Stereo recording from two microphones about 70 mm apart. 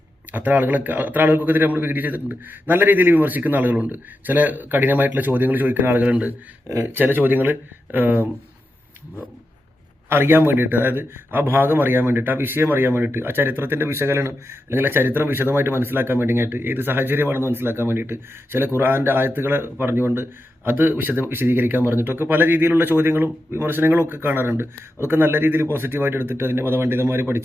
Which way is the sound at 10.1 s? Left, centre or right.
Right.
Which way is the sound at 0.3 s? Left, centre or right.
Right.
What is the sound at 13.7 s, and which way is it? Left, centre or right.
Speech, right.